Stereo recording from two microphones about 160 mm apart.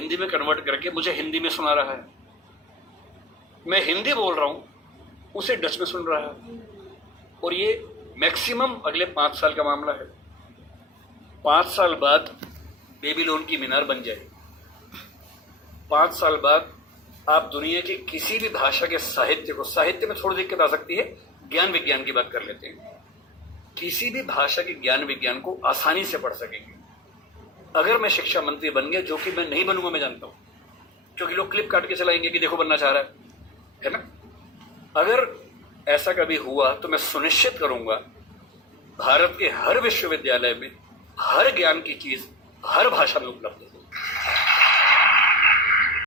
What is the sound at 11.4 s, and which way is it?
A man's voice, centre (ahead or behind).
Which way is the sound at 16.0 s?
25° left (ahead or behind).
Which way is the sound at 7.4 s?
5° right (ahead or behind).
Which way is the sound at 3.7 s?
Centre (ahead or behind).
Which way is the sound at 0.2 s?
5° right (ahead or behind).